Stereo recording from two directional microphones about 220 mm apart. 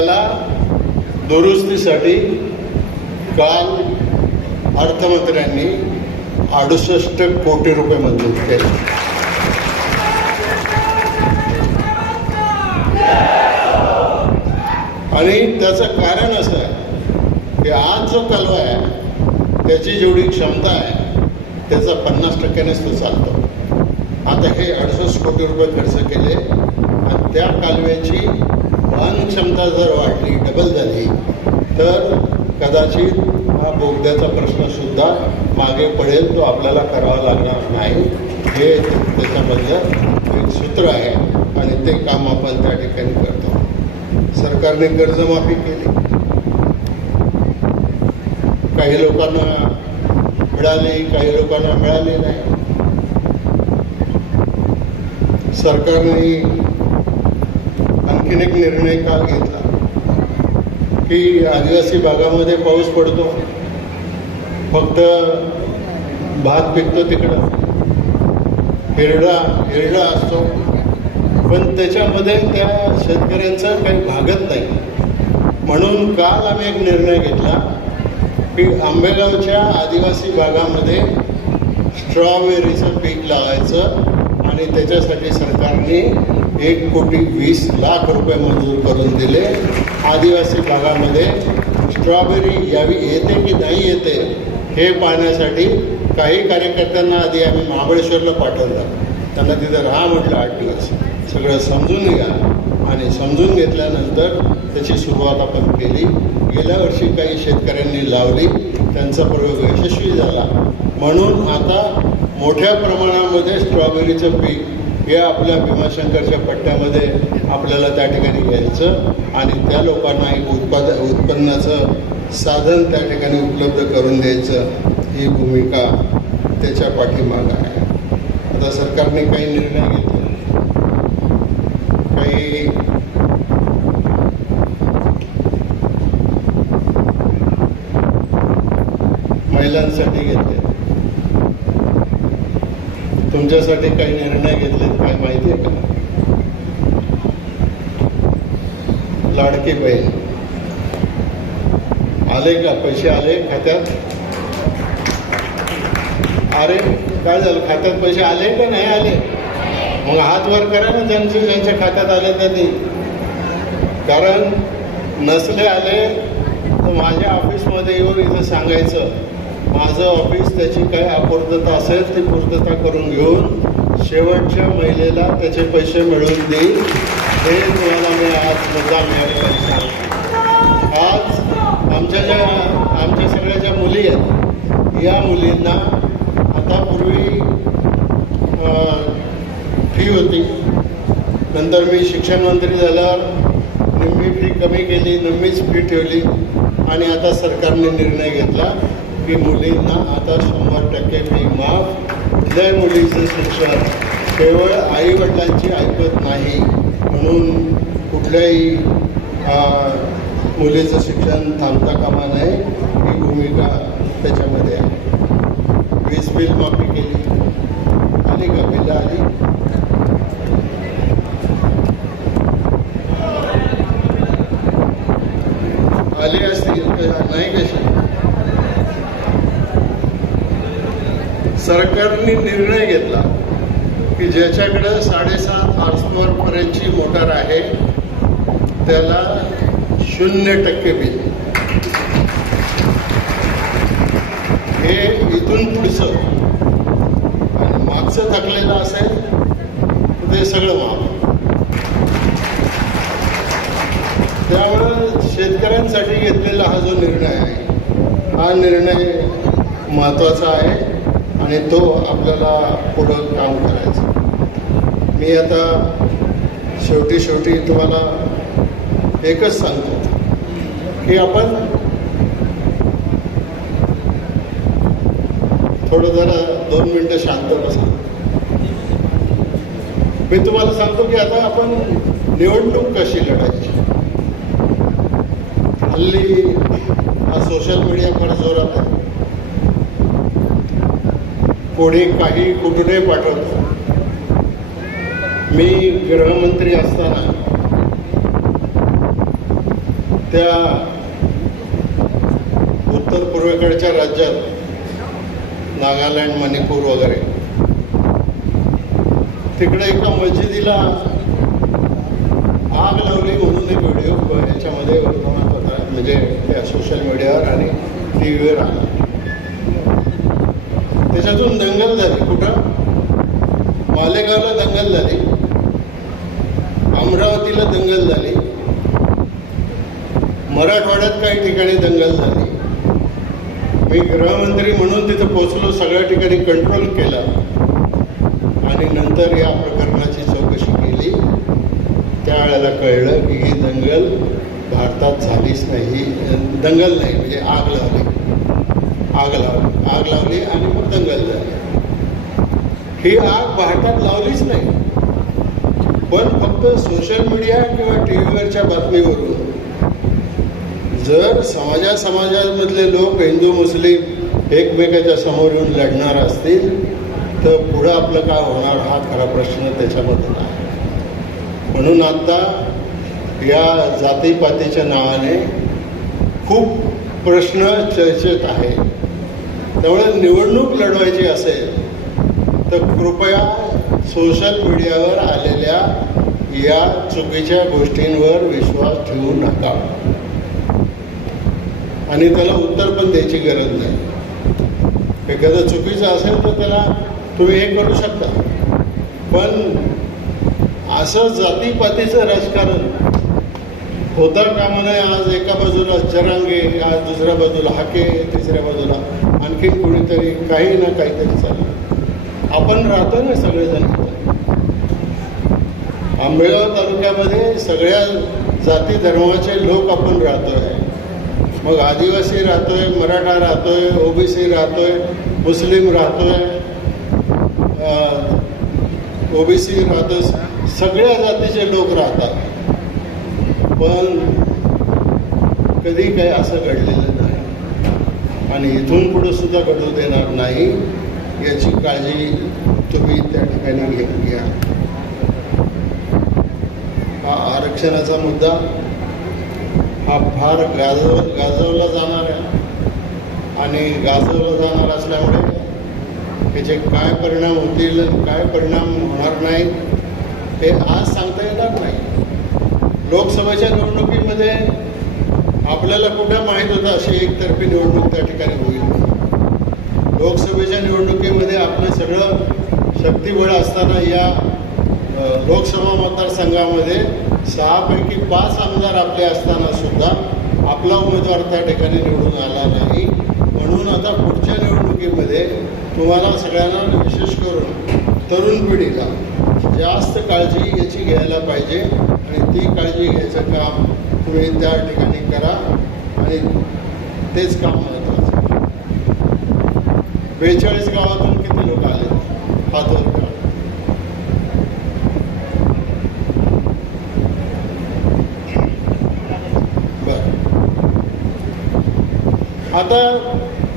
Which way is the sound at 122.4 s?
35° right (ahead or behind).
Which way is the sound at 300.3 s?
35° right (ahead or behind).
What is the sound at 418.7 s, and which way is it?
A man's voice, 35° right (ahead or behind).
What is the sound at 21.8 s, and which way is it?
A man's voice, 35° right (ahead or behind).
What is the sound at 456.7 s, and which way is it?
A man's voice, 40° right (ahead or behind).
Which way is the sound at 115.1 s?
35° right (ahead or behind).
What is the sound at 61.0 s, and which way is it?
A man's voice, 35° right (ahead or behind).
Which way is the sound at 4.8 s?
35° right (ahead or behind).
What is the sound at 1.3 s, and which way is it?
A man's voice, 35° right (ahead or behind).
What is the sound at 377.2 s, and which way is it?
A man's voice, 35° right (ahead or behind).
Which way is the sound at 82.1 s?
35° right (ahead or behind).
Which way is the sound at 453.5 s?
35° right (ahead or behind).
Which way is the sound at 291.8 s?
35° right (ahead or behind).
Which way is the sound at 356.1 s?
35° right (ahead or behind).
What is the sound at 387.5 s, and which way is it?
A man's voice, 40° right (ahead or behind).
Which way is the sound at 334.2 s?
35° right (ahead or behind).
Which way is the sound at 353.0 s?
35° right (ahead or behind).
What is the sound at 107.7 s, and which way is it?
A man's voice, 35° right (ahead or behind).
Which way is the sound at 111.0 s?
35° right (ahead or behind).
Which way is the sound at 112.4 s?
35° right (ahead or behind).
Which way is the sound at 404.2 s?
35° right (ahead or behind).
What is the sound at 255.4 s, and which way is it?
Speech, 35° right (ahead or behind).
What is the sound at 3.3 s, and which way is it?
A man's voice, 35° right (ahead or behind).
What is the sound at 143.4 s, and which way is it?
Speech, 35° right (ahead or behind).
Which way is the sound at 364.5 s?
35° right (ahead or behind).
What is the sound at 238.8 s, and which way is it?
A man's voice, 50° right (ahead or behind).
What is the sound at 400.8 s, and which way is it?
A man's voice, 35° right (ahead or behind).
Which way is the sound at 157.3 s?
35° right (ahead or behind).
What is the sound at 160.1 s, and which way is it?
Speech, 35° right (ahead or behind).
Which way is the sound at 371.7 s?
35° right (ahead or behind).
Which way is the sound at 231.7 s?
50° right (ahead or behind).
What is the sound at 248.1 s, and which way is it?
Speech, 35° right (ahead or behind).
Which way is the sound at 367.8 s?
35° right (ahead or behind).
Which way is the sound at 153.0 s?
35° right (ahead or behind).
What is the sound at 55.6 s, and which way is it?
A man's voice, 30° right (ahead or behind).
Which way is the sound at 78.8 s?
35° right (ahead or behind).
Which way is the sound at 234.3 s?
50° right (ahead or behind).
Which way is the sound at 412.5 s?
35° right (ahead or behind).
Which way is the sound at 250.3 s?
35° right (ahead or behind).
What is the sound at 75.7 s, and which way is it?
Speech, 35° right (ahead or behind).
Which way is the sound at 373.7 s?
35° right (ahead or behind).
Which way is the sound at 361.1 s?
35° right (ahead or behind).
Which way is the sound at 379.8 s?
35° right (ahead or behind).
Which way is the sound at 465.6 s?
35° right (ahead or behind).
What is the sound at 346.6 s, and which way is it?
A man's voice, 35° right (ahead or behind).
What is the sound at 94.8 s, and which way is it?
A man's voice, 35° right (ahead or behind).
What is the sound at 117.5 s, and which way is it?
Speech, 35° right (ahead or behind).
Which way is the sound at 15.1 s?
35° right (ahead or behind).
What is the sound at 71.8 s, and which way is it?
Speech, 35° right (ahead or behind).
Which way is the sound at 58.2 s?
35° right (ahead or behind).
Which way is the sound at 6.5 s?
35° right (ahead or behind).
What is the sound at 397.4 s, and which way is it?
A man's voice, 35° right (ahead or behind).